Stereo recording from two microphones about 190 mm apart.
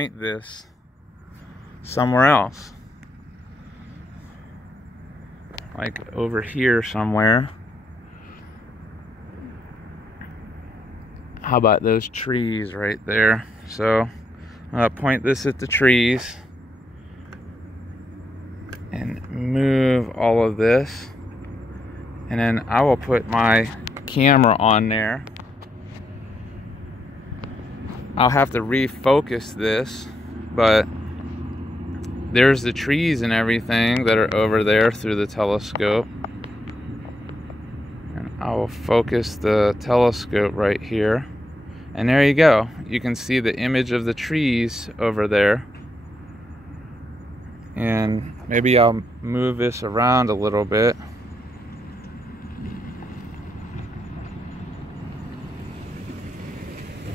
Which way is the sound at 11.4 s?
50° left (ahead or behind).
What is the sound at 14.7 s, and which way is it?
Speech, 5° right (ahead or behind).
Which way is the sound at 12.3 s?
25° left (ahead or behind).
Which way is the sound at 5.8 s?
10° right (ahead or behind).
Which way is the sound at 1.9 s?
15° left (ahead or behind).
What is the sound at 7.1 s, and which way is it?
Speech, 20° left (ahead or behind).